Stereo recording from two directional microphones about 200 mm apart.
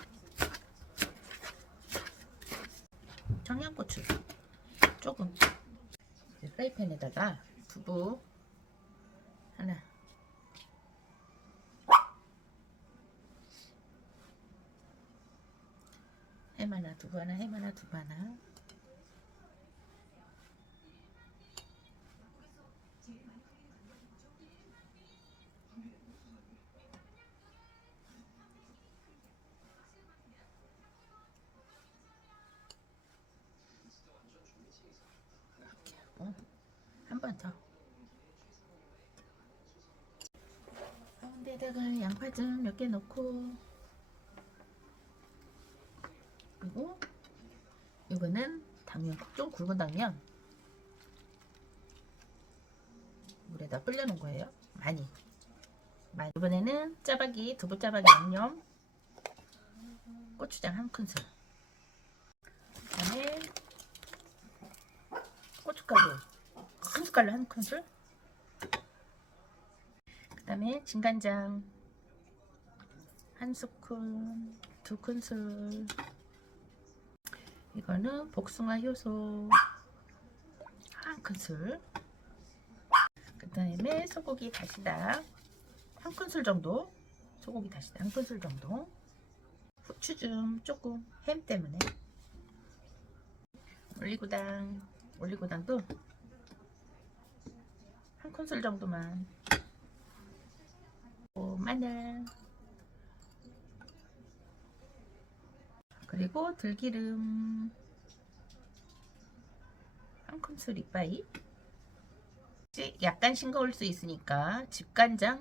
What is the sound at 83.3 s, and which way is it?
Speech, 5° right (ahead or behind).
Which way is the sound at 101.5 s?
5° right (ahead or behind).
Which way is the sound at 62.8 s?
15° right (ahead or behind).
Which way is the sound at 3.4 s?
5° right (ahead or behind).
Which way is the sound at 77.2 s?
5° right (ahead or behind).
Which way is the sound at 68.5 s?
Centre (ahead or behind).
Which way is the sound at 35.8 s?
20° right (ahead or behind).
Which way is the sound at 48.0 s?
15° right (ahead or behind).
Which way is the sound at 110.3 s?
10° right (ahead or behind).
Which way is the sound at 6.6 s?
20° right (ahead or behind).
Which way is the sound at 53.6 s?
15° right (ahead or behind).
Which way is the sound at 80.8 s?
5° right (ahead or behind).